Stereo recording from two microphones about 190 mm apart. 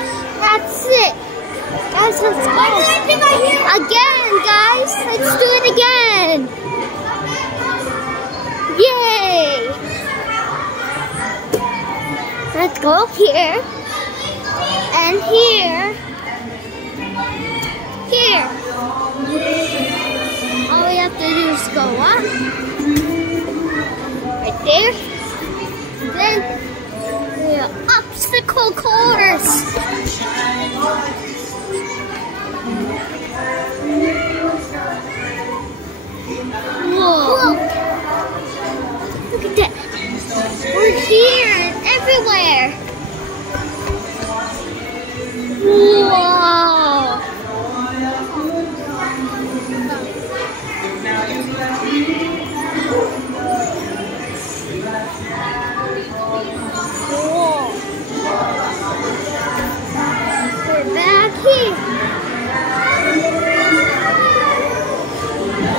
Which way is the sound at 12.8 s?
10° right (ahead or behind).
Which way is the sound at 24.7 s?
30° right (ahead or behind).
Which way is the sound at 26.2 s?
45° right (ahead or behind).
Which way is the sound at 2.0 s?
15° right (ahead or behind).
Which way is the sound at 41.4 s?
55° right (ahead or behind).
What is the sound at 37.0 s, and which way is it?
Children playing, 55° right (ahead or behind).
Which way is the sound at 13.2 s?
5° left (ahead or behind).